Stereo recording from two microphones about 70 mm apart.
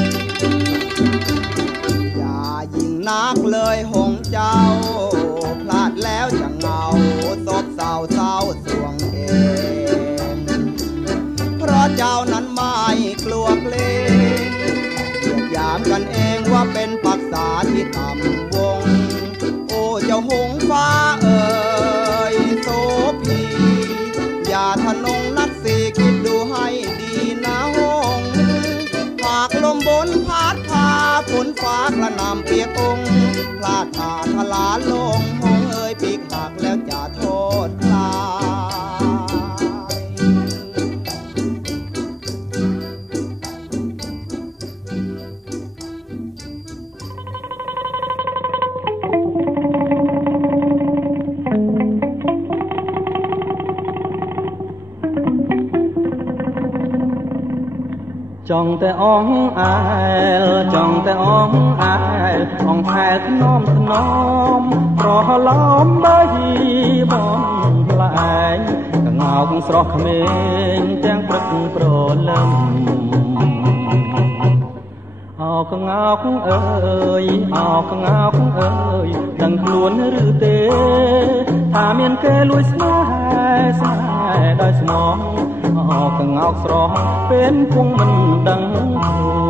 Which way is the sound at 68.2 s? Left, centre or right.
Right.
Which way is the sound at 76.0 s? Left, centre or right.
Right.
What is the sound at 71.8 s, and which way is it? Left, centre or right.
Music, right.